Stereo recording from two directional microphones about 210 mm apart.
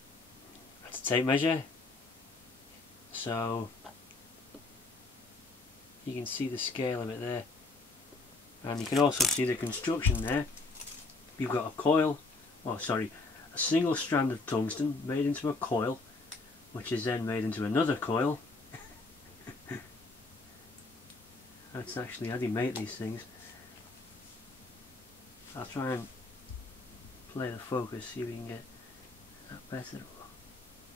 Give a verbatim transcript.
That's a tape measure. So you can see the scale of it there, and you can also see the construction there. You've got a coil, oh sorry, a single strand of tungsten made into a coil, which is then made into another coil. That's actually how they make these things. I'll try and play the focus, see if we can get that better.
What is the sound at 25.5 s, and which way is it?
Speech, 10° left (ahead or behind).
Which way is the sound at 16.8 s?
10° left (ahead or behind).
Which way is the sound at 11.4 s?
10° left (ahead or behind).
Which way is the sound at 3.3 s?
15° left (ahead or behind).